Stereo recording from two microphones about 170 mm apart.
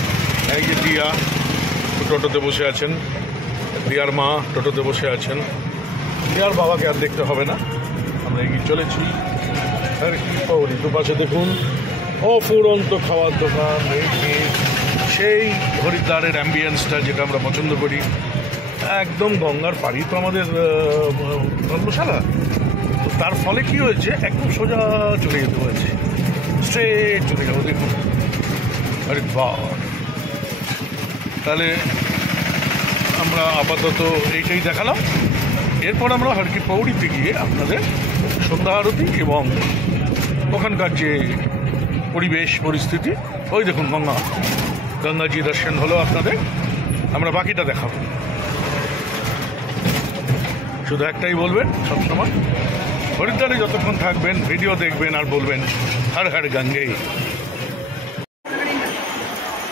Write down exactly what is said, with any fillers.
এই যে দিয়া টোটোতে বসে আছেন, দিয়ার মা টোটোতে বসে আছেন। দিয়ার বাবাকে আর দেখতে হবে না, আমরা এগিয়ে চলেছি। আর কি পাবলি দুপাশে দেখুন অফুরন্ত খাওয়ার দোকান, সেই হরিদ্বারের অ্যাম্বিয়েন্সটা যেটা আমরা পছন্দ করি। একদম গঙ্গার পাড়ি তো আমাদের ধর্মশালা, তার ফলে কি হয়েছে একদম সোজা চলে যেতে হয়েছে, স্ট্রেট চলে যাবো। দেখুন হরিদ্বার। তাহলে আমরা আপাতত এইটাই দেখালাম। এরপর আমরা হর কি পৌড়িতে গিয়ে আপনাদের সন্ধ্যা আরতি এবং ওখানকার যে পরিবেশ পরিস্থিতি, ওই দেখুন গঙ্গা, গঙ্গাজি দর্শন হলো আপনাদের, আমরা বাকিটা দেখাবো। শুধু একটাই বলবেন সবসময়, হরিদ্বারে যতক্ষণ থাকবেন ভিডিও দেখবেন আর বলবেন হর হর গঙ্গে।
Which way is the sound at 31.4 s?
5° right (ahead or behind).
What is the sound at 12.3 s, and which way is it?
Speech, 35° right (ahead or behind).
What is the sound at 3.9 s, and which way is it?
Speech, 5° right (ahead or behind).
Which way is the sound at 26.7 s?
15° right (ahead or behind).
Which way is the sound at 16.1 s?
5° right (ahead or behind).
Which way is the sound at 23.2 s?
15° right (ahead or behind).